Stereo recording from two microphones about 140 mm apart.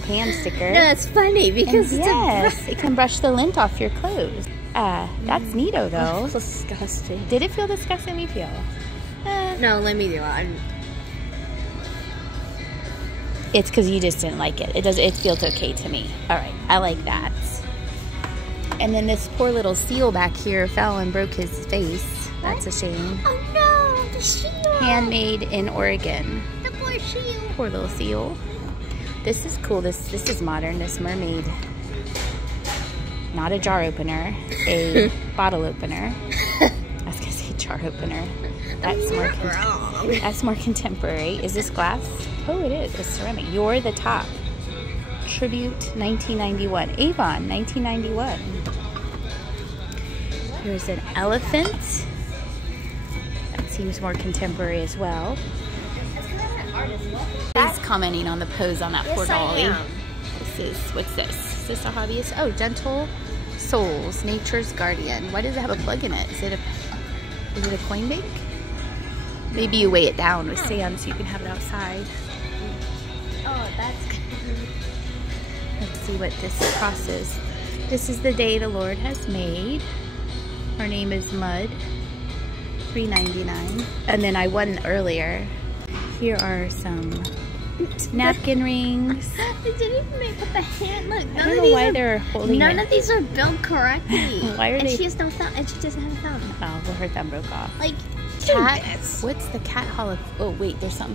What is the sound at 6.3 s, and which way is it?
Speech, 90° right.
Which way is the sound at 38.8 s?
90° right.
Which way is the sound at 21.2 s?
25° right (ahead or behind).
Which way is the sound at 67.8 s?
25° right (ahead or behind).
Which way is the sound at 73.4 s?
55° left (ahead or behind).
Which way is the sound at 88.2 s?
10° right (ahead or behind).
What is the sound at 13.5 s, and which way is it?
A woman's voice, 60° right (ahead or behind).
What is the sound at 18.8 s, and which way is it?
A woman's voice, 55° right (ahead or behind).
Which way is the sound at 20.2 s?
25° right (ahead or behind).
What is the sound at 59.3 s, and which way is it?
Speech, 50° right (ahead or behind).